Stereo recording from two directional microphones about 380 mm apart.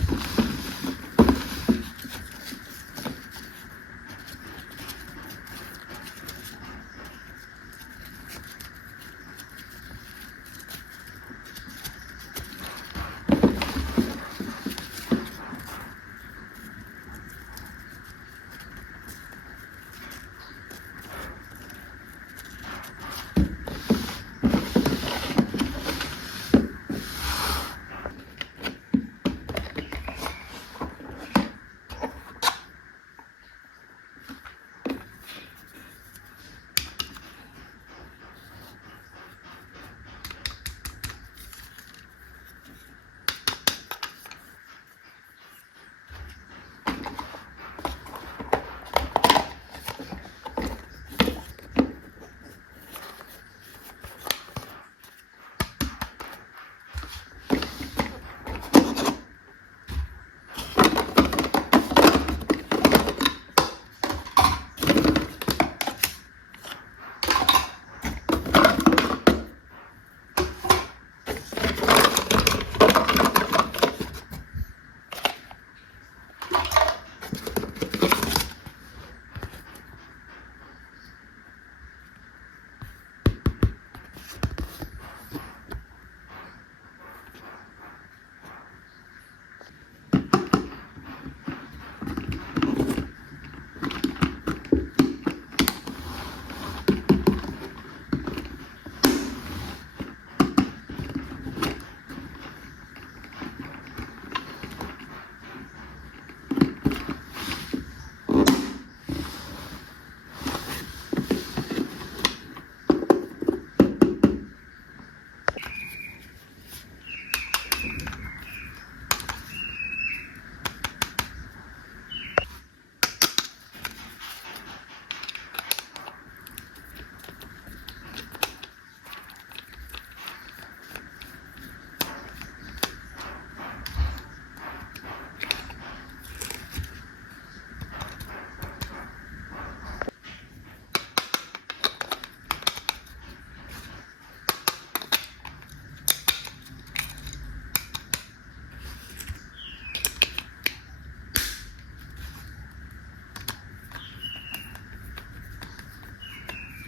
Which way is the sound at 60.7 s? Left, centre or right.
Centre.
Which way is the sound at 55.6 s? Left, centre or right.
Centre.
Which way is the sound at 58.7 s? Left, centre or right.
Centre.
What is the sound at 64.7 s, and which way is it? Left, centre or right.
Computer keyboard, centre.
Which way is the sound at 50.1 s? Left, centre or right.
Centre.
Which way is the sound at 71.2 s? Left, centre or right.
Centre.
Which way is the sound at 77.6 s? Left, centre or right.
Centre.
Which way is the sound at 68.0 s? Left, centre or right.
Centre.